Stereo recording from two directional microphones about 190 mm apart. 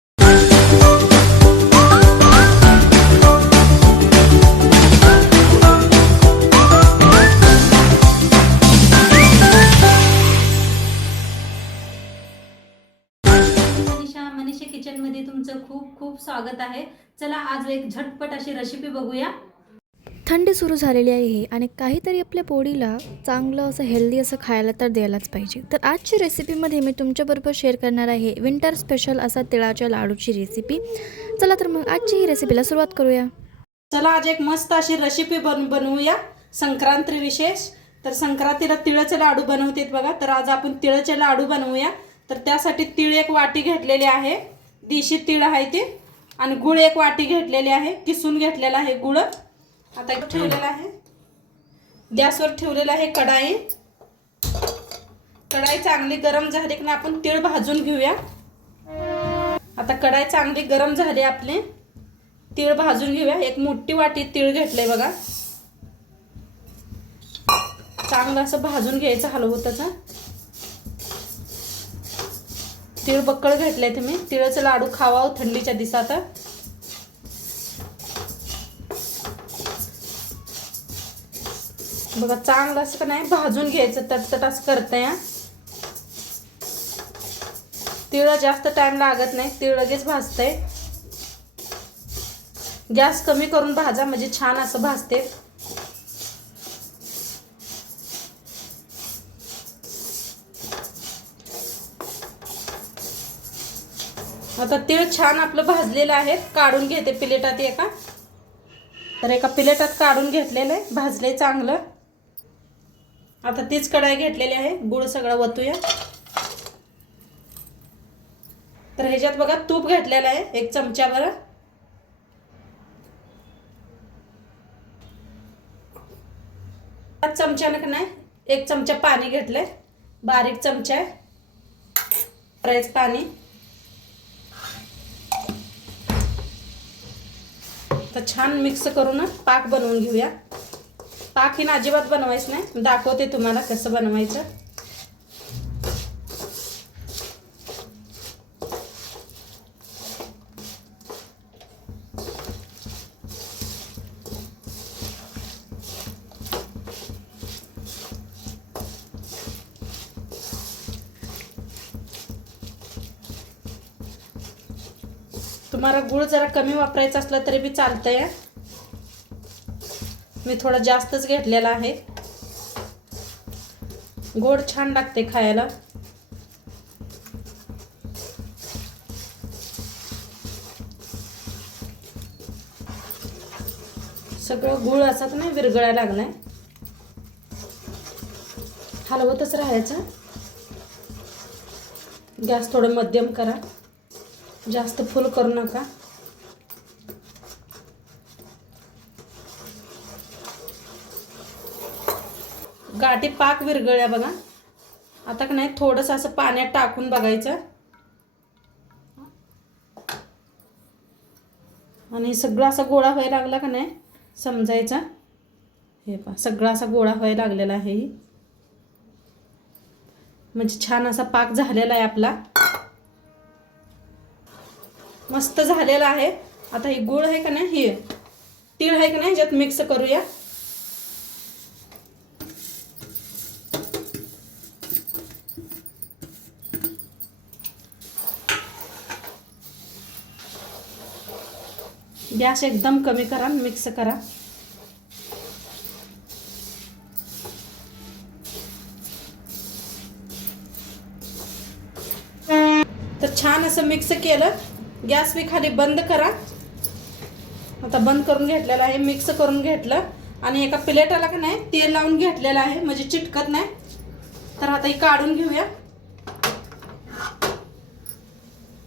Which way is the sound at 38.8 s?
25° right (ahead or behind).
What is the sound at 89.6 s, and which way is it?
A woman's voice, 20° right (ahead or behind).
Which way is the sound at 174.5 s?
25° right (ahead or behind).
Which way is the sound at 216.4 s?
30° right (ahead or behind).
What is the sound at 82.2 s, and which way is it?
A woman's voice, 25° right (ahead or behind).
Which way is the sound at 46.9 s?
25° right (ahead or behind).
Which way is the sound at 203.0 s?
30° right (ahead or behind).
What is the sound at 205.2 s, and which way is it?
A woman's voice, 30° right (ahead or behind).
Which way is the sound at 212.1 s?
25° right (ahead or behind).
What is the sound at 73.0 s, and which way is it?
A woman's voice, 20° right (ahead or behind).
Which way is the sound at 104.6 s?
25° right (ahead or behind).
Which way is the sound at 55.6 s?
35° right (ahead or behind).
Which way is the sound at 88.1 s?
20° right (ahead or behind).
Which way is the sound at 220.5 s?
25° right (ahead or behind).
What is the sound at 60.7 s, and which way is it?
A woman's voice, 30° right (ahead or behind).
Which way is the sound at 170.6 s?
25° right (ahead or behind).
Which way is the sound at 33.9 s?
25° right (ahead or behind).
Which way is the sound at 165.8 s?
25° right (ahead or behind).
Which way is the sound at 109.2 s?
15° right (ahead or behind).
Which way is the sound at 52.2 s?
35° right (ahead or behind).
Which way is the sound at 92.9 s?
20° right (ahead or behind).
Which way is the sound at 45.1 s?
25° right (ahead or behind).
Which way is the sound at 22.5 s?
50° right (ahead or behind).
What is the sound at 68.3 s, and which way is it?
A woman's voice, 25° right (ahead or behind).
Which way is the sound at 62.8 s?
30° right (ahead or behind).